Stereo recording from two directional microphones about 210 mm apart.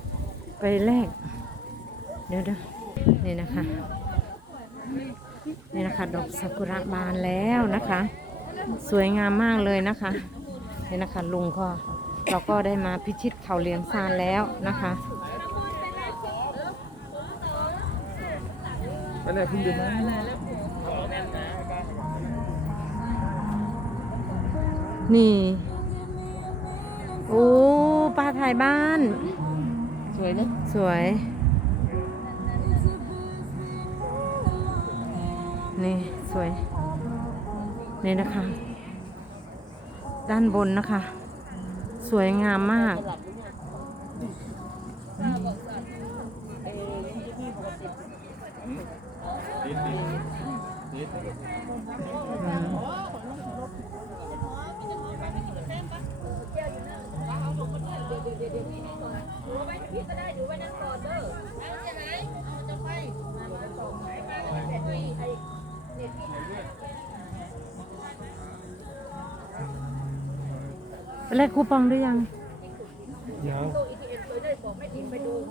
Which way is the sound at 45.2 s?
50° right (ahead or behind).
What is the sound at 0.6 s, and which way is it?
Speech, 10° right (ahead or behind).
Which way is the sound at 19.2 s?
50° left (ahead or behind).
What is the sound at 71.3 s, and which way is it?
Speech, 5° right (ahead or behind).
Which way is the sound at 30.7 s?
Centre (ahead or behind).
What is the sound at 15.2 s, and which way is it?
Vehicle, 55° left (ahead or behind).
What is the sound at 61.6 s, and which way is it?
Speech, 40° right (ahead or behind).